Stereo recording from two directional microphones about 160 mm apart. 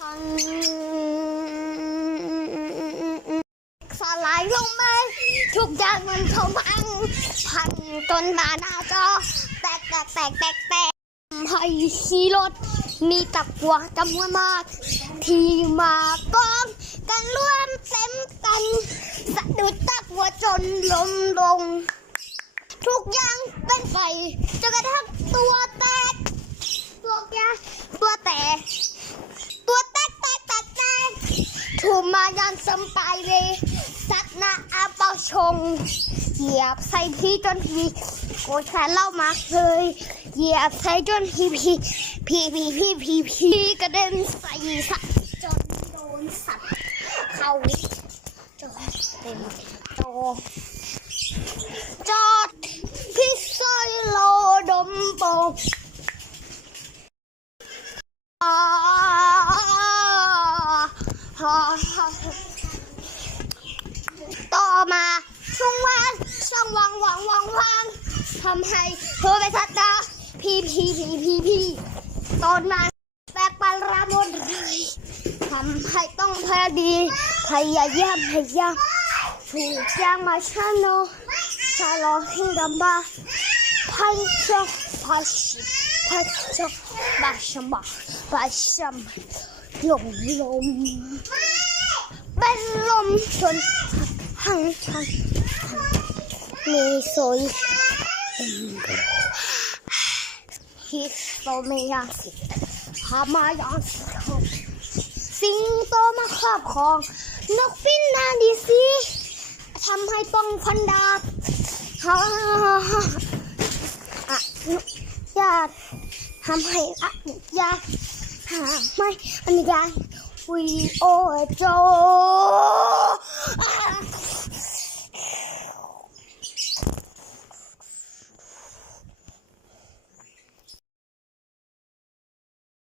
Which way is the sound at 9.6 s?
15° left (ahead or behind).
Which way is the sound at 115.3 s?
15° left (ahead or behind).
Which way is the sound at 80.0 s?
10° left (ahead or behind).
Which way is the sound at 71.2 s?
15° left (ahead or behind).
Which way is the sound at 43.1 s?
5° left (ahead or behind).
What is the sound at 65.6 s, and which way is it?
Child singing, 15° right (ahead or behind).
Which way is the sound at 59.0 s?
10° left (ahead or behind).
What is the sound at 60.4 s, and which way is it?
Child singing, 5° left (ahead or behind).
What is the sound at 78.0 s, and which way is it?
A child's voice, 5° left (ahead or behind).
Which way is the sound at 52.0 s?
15° left (ahead or behind).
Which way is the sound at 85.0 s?
25° right (ahead or behind).